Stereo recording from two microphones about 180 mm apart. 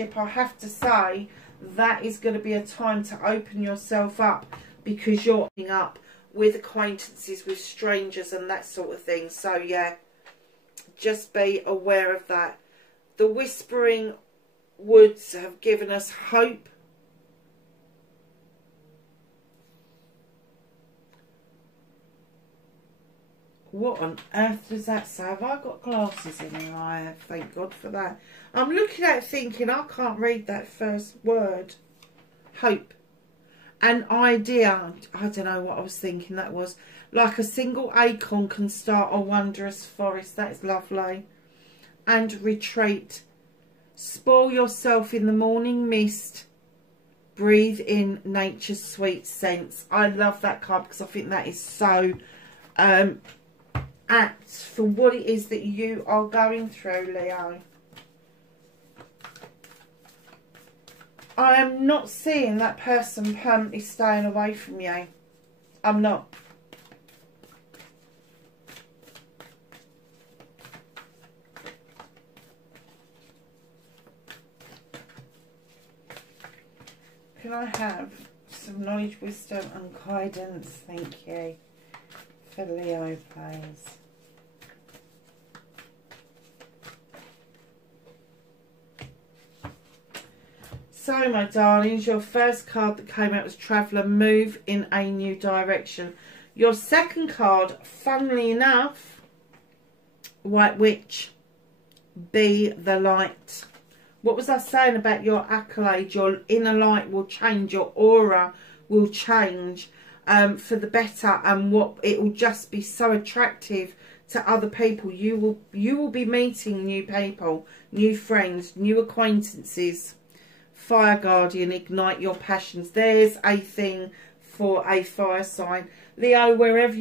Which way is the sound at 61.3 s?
50° left (ahead or behind).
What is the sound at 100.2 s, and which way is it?
Speech, 55° left (ahead or behind).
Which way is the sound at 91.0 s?
55° left (ahead or behind).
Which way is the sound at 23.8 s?
50° left (ahead or behind).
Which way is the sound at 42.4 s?
55° left (ahead or behind).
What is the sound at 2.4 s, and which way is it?
Speech, 55° left (ahead or behind).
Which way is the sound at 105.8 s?
60° left (ahead or behind).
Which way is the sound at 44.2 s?
55° left (ahead or behind).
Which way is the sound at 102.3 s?
55° left (ahead or behind).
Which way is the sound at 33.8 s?
55° left (ahead or behind).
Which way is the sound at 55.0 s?
55° left (ahead or behind).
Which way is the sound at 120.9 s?
55° left (ahead or behind).